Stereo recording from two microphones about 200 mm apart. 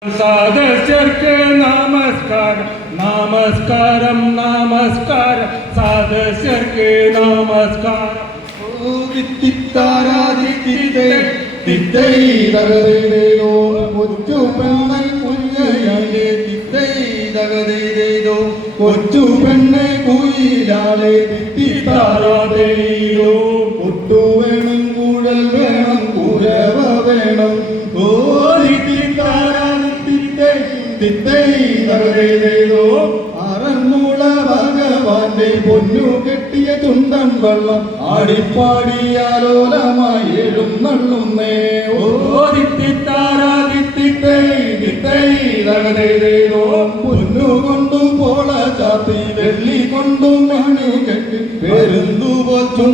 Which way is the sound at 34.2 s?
35° right (ahead or behind).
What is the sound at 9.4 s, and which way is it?
Chant, 30° right (ahead or behind).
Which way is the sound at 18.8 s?
30° right (ahead or behind).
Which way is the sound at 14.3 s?
30° right (ahead or behind).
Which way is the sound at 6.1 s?
30° right (ahead or behind).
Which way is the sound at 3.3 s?
35° right (ahead or behind).